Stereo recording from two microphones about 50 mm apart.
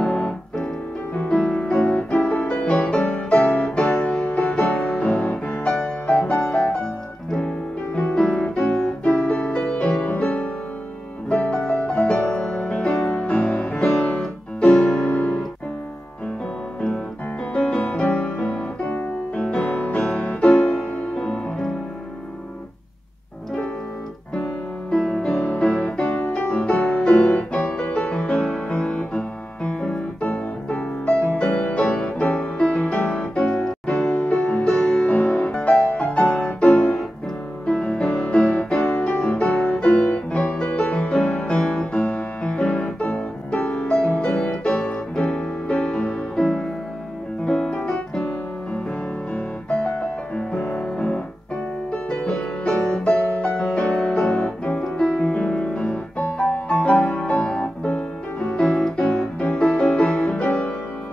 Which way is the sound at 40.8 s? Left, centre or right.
Left.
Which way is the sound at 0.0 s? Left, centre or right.
Centre.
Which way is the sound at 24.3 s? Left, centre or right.
Centre.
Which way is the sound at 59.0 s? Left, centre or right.
Left.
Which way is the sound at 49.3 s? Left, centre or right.
Left.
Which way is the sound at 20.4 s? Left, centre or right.
Left.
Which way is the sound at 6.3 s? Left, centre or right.
Centre.